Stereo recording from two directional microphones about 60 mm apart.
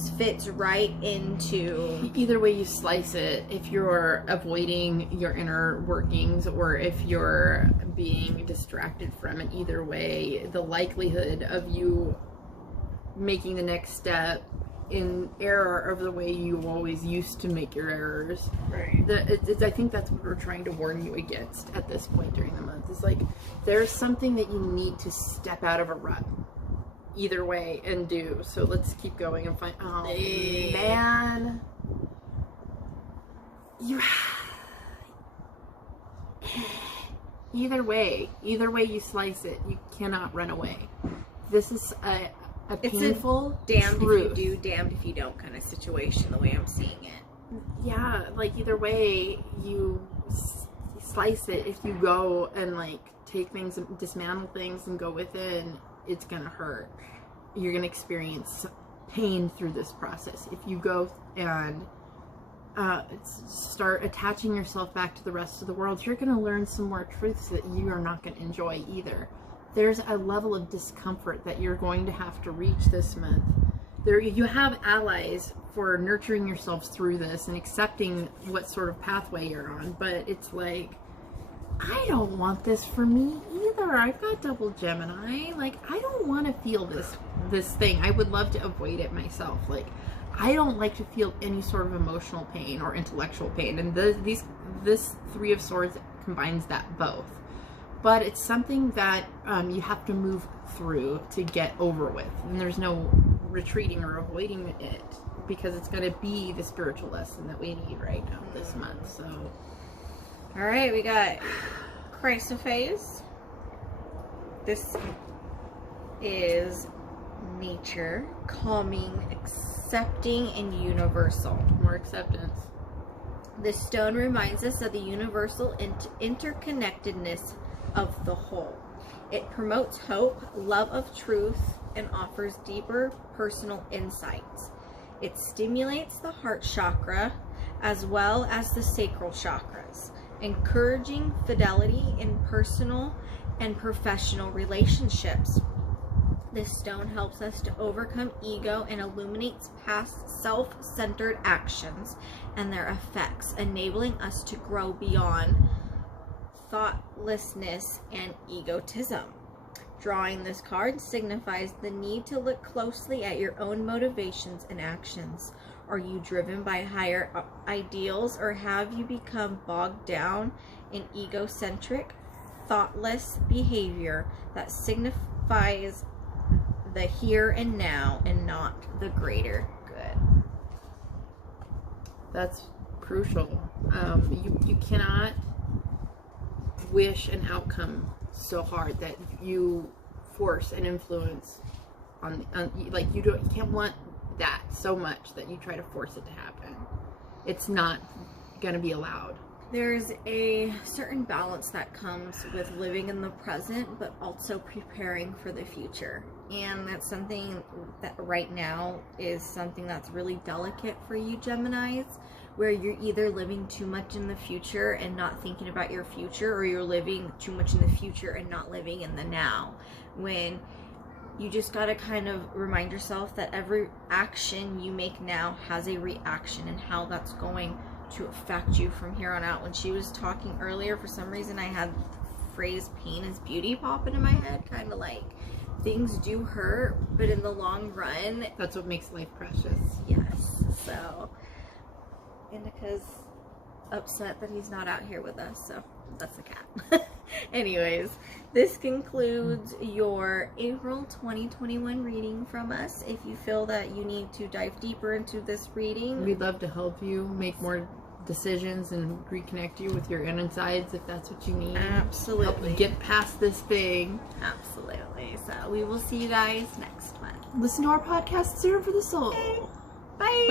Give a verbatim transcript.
fits right into... Either way you slice it, if you're avoiding your inner workings or if you're being distracted from it, either way, the likelihood of you making the next step in error of the way you always used to make your errors. Right. The, it, it, I think that's what we're trying to warn you against at this point during the month. It's like, there's something that you need to step out of a rut. Either way and do. So let's keep going and find, oh yeah. man. You either way, either way you slice it, you cannot run away. This is a, a it's painful a damned truth. If you do, damned if you don't kind of situation, the way I'm seeing it. Yeah, like either way you slice it, if you go and like take things and dismantle things and go within, it's gonna hurt. You're gonna experience pain through this process. If you go and uh, start attaching yourself back to the rest of the world, you're gonna learn some more truths that you are not gonna enjoy either. There's a level of discomfort that you're going to have to reach this month. There, you have allies for nurturing yourselves through this and accepting what sort of pathway you're on, but it's like, I don't want this for me either. I've got double Gemini. Like, I don't want to feel this this thing. I would love to avoid it myself. Like, I don't like to feel any sort of emotional pain or intellectual pain. And the, these this Three of Swords combines that both. But it's something that um, you have to move through to get over with. And there's no retreating or avoiding it, because it's going to be the spiritual lesson that we need right now this month. So... All right, we got Chrysophase. This is nature, calming, accepting, and universal. More acceptance. This stone reminds us of the universal inter interconnectedness of the whole. It promotes hope, love of truth, and offers deeper personal insights. It stimulates the heart chakra as well as the sacral chakras, encouraging fidelity in personal and professional relationships. This stone helps us to overcome ego and illuminates past self-centered actions and their effects, enabling us to grow beyond thoughtlessness and egotism. Drawing this card signifies the need to look closely at your own motivations and actions. Are you driven by higher ideals, or have you become bogged down in egocentric, thoughtless behavior that signifies the here and now and not the greater good? That's crucial. Um, you, you cannot wish an outcome so hard that you force an influence on, on like you don't you can't want that so much that you try to force it to happen. It's not going to be allowed. There's a certain balance that comes with living in the present, but also preparing for the future. And that's something that right now is something that's really delicate for you Geminis, where you're either living too much in the future and not thinking about your future, or you're living too much in the future and not living in the now. When you just got to kind of remind yourself that every action you make now has a reaction, and how that's going to affect you from here on out. When she was talking earlier, for some reason I had the phrase pain is beauty pop into my head, kind of like things do hurt, but in the long run, that's what makes life precious. Yes. So Indica's upset that he's not out here with us, so that's the cat. Anyways, this concludes your April twenty twenty-one reading from us. If you feel that you need to dive deeper into this reading, we'd love to help you make more decisions and reconnect you with your inner insides if that's what you need. Absolutely. Help you get past this thing. Absolutely. So we will see you guys next month. Listen to our podcast, Serum for the Soul. Okay. Bye. Bye.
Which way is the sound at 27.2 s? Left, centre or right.
Left.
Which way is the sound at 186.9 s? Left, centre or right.
Left.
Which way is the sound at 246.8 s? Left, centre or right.
Left.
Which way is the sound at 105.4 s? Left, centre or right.
Left.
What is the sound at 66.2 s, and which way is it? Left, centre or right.
Speech, left.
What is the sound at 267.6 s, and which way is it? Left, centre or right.
A woman's voice, left.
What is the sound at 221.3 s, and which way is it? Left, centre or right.
Speech, left.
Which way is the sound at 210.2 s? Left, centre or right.
Left.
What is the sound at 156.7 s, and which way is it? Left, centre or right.
Speech, left.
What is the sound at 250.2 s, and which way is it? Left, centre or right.
Speech, centre.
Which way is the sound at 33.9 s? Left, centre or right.
Left.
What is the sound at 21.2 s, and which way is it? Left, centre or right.
Speech, left.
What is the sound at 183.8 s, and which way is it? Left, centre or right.
Speech, left.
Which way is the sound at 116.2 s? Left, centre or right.
Left.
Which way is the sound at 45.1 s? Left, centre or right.
Left.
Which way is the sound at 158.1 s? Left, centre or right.
Left.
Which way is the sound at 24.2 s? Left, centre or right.
Left.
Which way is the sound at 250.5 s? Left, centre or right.
Left.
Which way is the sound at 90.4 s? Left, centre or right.
Left.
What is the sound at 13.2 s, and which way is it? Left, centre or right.
Speech, left.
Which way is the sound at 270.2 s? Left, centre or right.
Left.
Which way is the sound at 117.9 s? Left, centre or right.
Centre.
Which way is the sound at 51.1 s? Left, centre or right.
Left.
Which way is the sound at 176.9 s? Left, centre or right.
Centre.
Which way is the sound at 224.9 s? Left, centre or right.
Left.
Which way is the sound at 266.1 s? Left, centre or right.
Left.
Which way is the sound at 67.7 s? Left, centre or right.
Left.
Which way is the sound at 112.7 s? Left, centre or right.
Left.